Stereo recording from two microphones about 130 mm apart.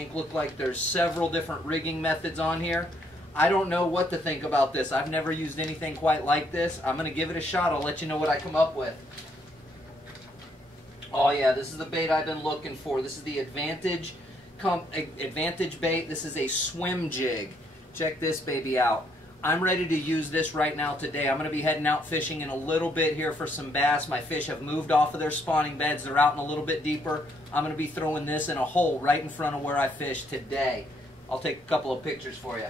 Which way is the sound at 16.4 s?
15° left (ahead or behind).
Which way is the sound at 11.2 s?
Centre (ahead or behind).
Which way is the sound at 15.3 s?
10° left (ahead or behind).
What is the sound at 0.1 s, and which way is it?
Speech, 10° left (ahead or behind).